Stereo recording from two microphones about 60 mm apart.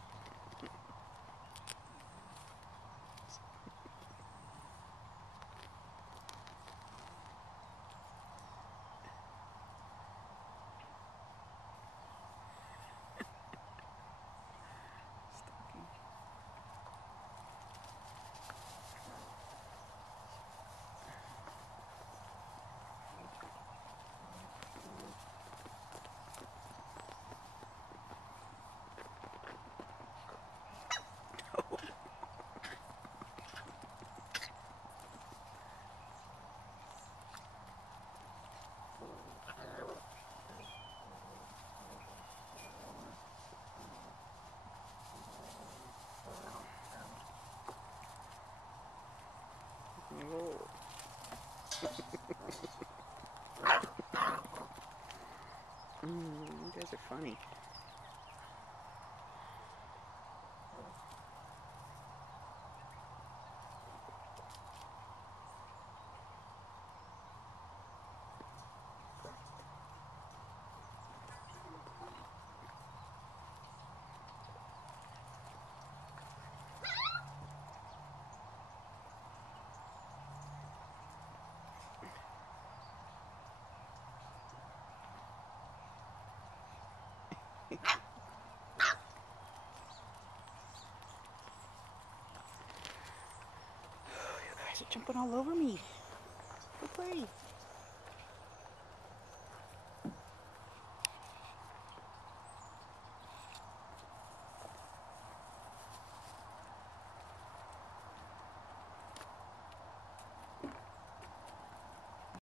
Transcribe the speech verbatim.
mm, you guys are funny. Jumping all over me. Go play.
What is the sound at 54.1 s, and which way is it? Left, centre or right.
Horse, right.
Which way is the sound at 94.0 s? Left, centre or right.
Centre.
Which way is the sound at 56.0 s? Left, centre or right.
Centre.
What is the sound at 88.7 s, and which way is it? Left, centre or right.
Dog, centre.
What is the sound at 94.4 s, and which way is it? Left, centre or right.
Whispering, right.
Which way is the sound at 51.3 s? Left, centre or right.
Centre.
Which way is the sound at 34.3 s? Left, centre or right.
Centre.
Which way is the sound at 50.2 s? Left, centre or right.
Right.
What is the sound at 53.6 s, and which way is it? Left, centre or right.
Dog, right.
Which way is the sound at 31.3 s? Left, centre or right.
Centre.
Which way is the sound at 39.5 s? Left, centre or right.
Left.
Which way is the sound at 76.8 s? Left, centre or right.
Left.